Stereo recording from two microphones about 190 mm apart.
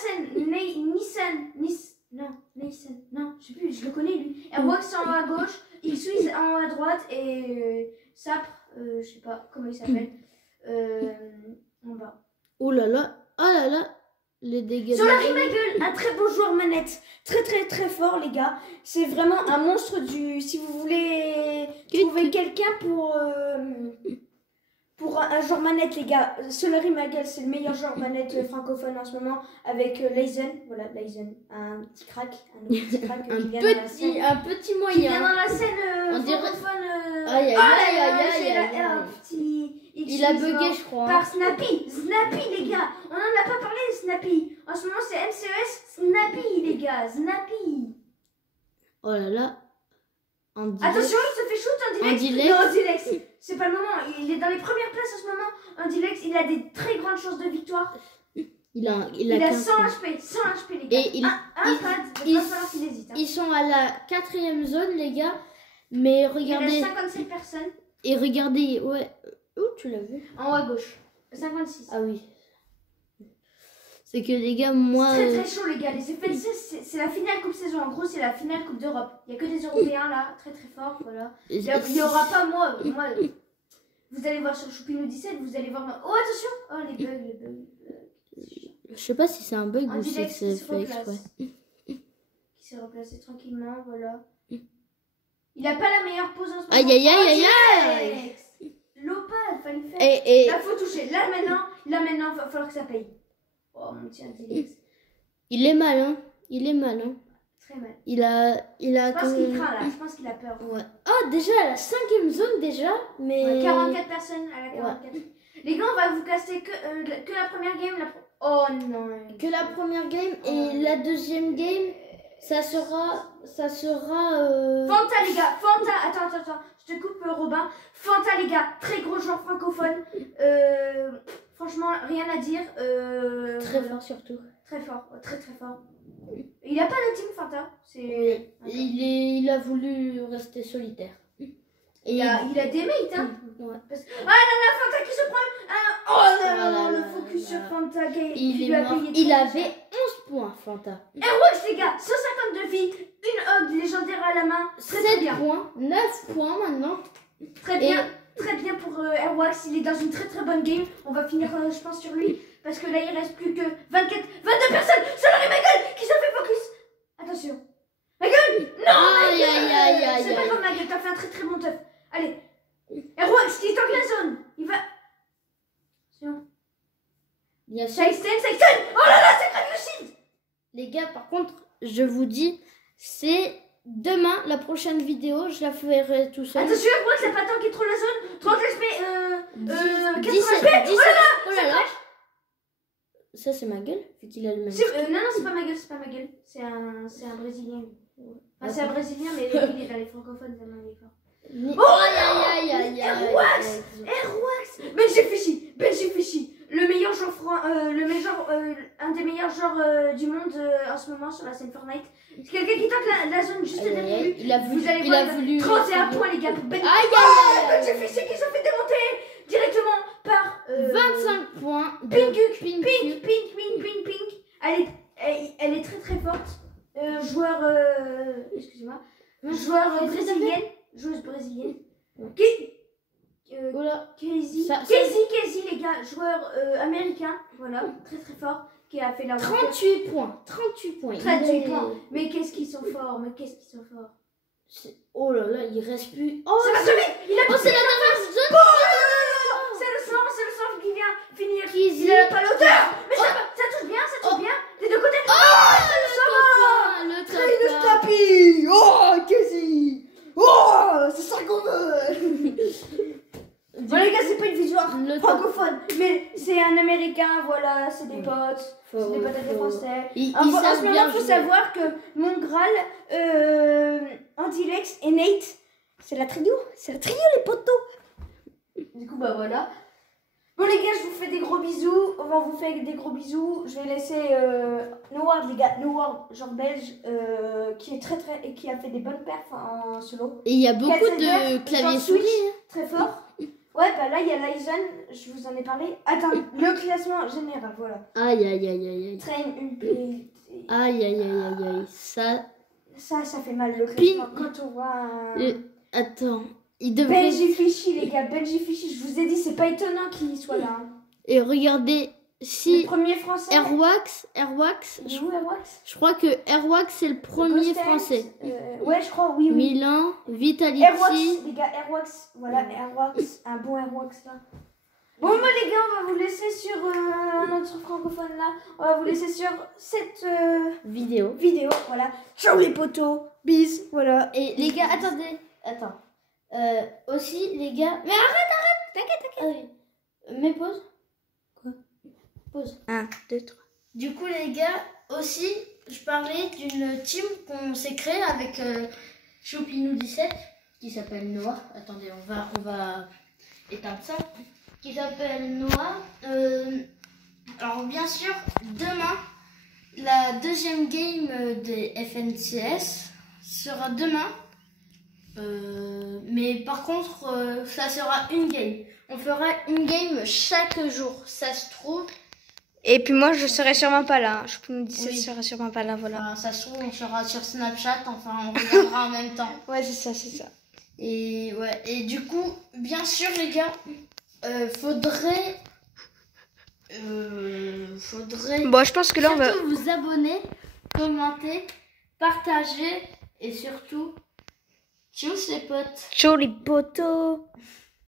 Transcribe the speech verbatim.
Nissan, Nissan, non, Nissan, non, je sais plus, je le connais lui. Airbox en haut à gauche, X-Wiz en haut à droite et euh, Sapre, euh, je sais pas comment il s'appelle, euh, en bas. Oh là là, oh là là, les dégâts. Sur la Rimagueule, un très beau joueur manette, très très très fort les gars. C'est vraiment un monstre du. Si vous voulez trouver quelqu'un pour. Euh, Pour un joueur manette, les gars, Solary Magal, c'est le meilleur joueur manette francophone en ce moment avec euh, Leizen. Voilà, Leizen, un petit crack, un petit crack un, petit, un petit moyen. Qui vient dans la scène euh, francophone. Euh... Aïe, aïe, aïe, aïe, aïe, aïe, un petit. Il a bugué, je crois. Par Snappy, Snappy, les gars, on n'en a pas parlé de Snappy. En ce moment, c'est M C E S, Snappy, les gars, Snappy. Oh là là. Attention, il se fait shoot en direct. En direct. Non, en direct. C'est pas le moment. Il est dans les premières places en ce moment. En direct, il a des très grandes chances de victoire. Il a, il a, il a cent H P. cent H P, les gars. Et il, un, un il, pad. Il va falloir qu'il hésite. Hein. Ils sont à la quatrième zone, les gars. Mais regardez. Il y a cinquante-sept personnes. Et regardez. Ouais. Où tu l'as vu? En haut à gauche. cinquante-six. Ah oui. C'est que les gars, moi... C'est très très chaud les gars, les F N C c'est la finale coupe saison, en gros c'est la finale coupe d'Europe. Il n'y a que des Européens là, très très forts, voilà. Il n'y aura pas moi, moi, vous allez voir sur Choupinot dix-sept, vous allez voir... Oh attention. Oh les bugs, les bugs. Je sais pas si c'est un bug en ou si c'est fait exprès. Qui s'est replacé tranquillement, voilà. Il n'a pas la meilleure pose en ce moment. Aïe aïe aïe aïe aïe. L'Opa, il fallait faire. Et, et... Là faut toucher, là maintenant, là maintenant, il va falloir que ça paye. Oh mon petit Antilix. Il est mal, hein. Il est mal, hein. Très mal. Il a... Il a je pense qu'il craint, là. Je pense qu'il a peur. Ouais. Oh, déjà, à la cinquième zone, déjà. Mais... Ouais, quarante-quatre personnes à la quarante-quatre. Ouais. Les gars, on va vous caster que, euh, que la première game. La... Oh non. Que la première game. Oh. Et la deuxième game, ça sera... Ça sera... Euh... Fanta, les gars. Fanta. Attends, attends, attends. Je te coupe, euh, Robin. Fanta, les gars. Très gros joueur francophone. Euh... Franchement, rien à dire. Euh... Très fort surtout. Très fort, très très fort. Il a pas de team Fanta. Oui. Il, est... il a voulu rester solitaire. Et il, a... il a des mates, hein. Ouais. Parce... Ah non, la Fanta qui se prend un... Oh non, non, non, le focus sur Fanta qui, il qui lui a payé. Il avait onze points, Fanta. Airbox, les gars, cent cinquante-deux vies, une hog légendaire à la main. sept points, neuf points maintenant. Très bien. Et... Très bien pour euh, Airbox, il est dans une très très bonne game. On va finir, euh, je pense, sur lui. Parce que là, il reste plus que vingt-quatre, vingt-deux personnes. Solary Magal qui se fait focus. Attention. Magal. Non, aïe, aïe, aïe, aïe. C'est pas grave, Magal, t'as fait un très très bon teuf. Allez. Airbox qui est en la zone. Il va... Attention. Bien sûr. Shysten, Shysten. Oh là là, c'est grave le shield. Les gars, par contre, je vous dis, c'est... Demain, la prochaine vidéo, je la ferai tout seul. Attention, moi que ça n'a pas tanké trop la zone. trente H P, euh, euh, quatre-vingts H P. Oh là là, oh là là. Ça, c'est ma gueule, vu qu'il a le même. Euh, non, non, c'est pas ma gueule, c'est pas ma gueule. C'est un, c'est un Brésilien. Enfin, c'est un Brésilien, mais il est dans les francophones, tellement il est fort. Oh, aïe aïe aïe aïe. Airwax, Airwax. Benji Fishy, Benji Fishy. Le meilleur joueur, euh, le meilleur, euh, un des meilleurs joueurs euh, du monde euh, en ce moment sur la scène Fortnite. Quelqu'un qui tente la, la zone juste derrière lui. Il a voulu. Vous allez il voir, a voulu trente et un points les gars pour Benji. Aïe aïe aïe. Benji Fishy qui se fait démonter directement par euh, vingt-cinq points. Pink, pink, pink, pink, pink, pink, pink. Elle est, elle, elle est très très forte. Euh, joueur, euh, excusez-moi, joueur euh, brésilienne, joueuse brésilienne. Qui, euh, voilà. Casey, Casey, Casey les gars, joueur euh, américain, voilà, très très fort, qui a fait la trente-huit points, trente-huit points. trente-huit points. Mais qu'est-ce qu'ils sont forts, mais qu'est-ce qu'ils sont forts. Oh là là, il reste plus. Oh, c'est la il a oh, c'est la dernière zone. Oh, c'est le sang, c'est le sang qui vient finir. Casey. Il n'a pas l'auteur. Mais oh. ça, ça touche bien, ça touche oh. bien. Des deux côtés. Oh, oh c'est le sang. Le train tapis. Oh, Casey. Oh, c'est ça qu'on veut. Bon les gars, c'est pas une vidéo francophone, mais c'est un américain, voilà, c'est des potes, c'est des potes à des français. Il, en, il en ce moment, il faut savoir que mon Graal, euh, Antilex et Nate, c'est la trio, c'est la trio les potos. Du coup, bah voilà. Bon les gars, je vous fais des gros bisous, on va vous faire des gros bisous. Je vais laisser euh, Noir, les gars, Noir, genre belge, euh, qui est très très, et qui a fait des bonnes perfs en solo. Et il y a beaucoup de claviers souris. Très fort. Ouais, bah là, il y a Lyson, je vous en ai parlé. Attends, le classement général, voilà. Aïe, aïe, aïe, aïe, aïe. Train une play. Aïe, aïe, aïe, aïe, aïe. Ça... Ça, ça fait mal, le classement. Pin... Quand on voit un... Euh, attends, il devrait... Benji Fishy, les gars, Benji Fishy, je vous ai dit, c'est pas étonnant qu'il soit là. Hein. Et regardez, si... Le premier français... Airwax, Airwax... Je... Airwax je crois que Airwax, c'est le premier français. Euh, ouais, je crois, oui, oui. Milan, Vitality... Airwax, les gars, Airwax, voilà, Airwax, un bon Airwax, là. Bon, bah les gars, on va vous laisser sur euh, un autre francophone, là. On va vous laisser sur cette... Euh, vidéo. Vidéo, voilà. Ciao les potos, bis, voilà. Et les gars, attendez, attends. Euh, aussi, les gars... Mais arrête, arrête, t'inquiète, t'inquiète. Ah, mais pause. Quoi? Pause. un, deux, trois. Du coup, les gars, aussi, je parlais d'une team qu'on s'est créée avec euh, Choupinou dix-sept, qui s'appelle Noah. Attendez, on va, on va éteindre ça. Qui s'appelle Noah. Euh, alors, bien sûr, demain, la deuxième game des F N C S sera demain. Euh, mais par contre, euh, ça sera une game. On fera une game chaque jour, ça se trouve. Et puis moi, je serai sûrement pas là. Je peux me dire que je serai sûrement pas là, voilà. Enfin, ça se trouve, on sera sur Snapchat, enfin, on regardera en même temps. Ouais, c'est ça, c'est ça. Et ouais, et du coup, bien sûr, les gars, euh, faudrait... Euh, faudrait... Bon, je pense que là, on va... vous abonner, commenter, partager, et surtout... Ciao les potes. Ciao les potos.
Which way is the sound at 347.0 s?
5° left (ahead or behind).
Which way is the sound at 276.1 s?
30° left (ahead or behind).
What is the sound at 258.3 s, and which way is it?
Baby cry, 30° left (ahead or behind).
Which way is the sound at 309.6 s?
25° left (ahead or behind).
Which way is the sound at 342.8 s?
5° left (ahead or behind).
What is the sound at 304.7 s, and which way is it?
A woman's voice, 30° left (ahead or behind).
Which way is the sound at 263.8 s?
20° left (ahead or behind).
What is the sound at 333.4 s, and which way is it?
A child's voice, 35° left (ahead or behind).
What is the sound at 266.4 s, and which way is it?
A woman's voice, 35° left (ahead or behind).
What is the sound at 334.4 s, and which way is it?
A child's voice, 35° left (ahead or behind).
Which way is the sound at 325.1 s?
25° left (ahead or behind).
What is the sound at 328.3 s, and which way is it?
Speech, 25° left (ahead or behind).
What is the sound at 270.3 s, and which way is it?
A woman's voice, 25° left (ahead or behind).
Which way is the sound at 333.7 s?
55° left (ahead or behind).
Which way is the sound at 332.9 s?
55° left (ahead or behind).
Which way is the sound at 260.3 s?
25° left (ahead or behind).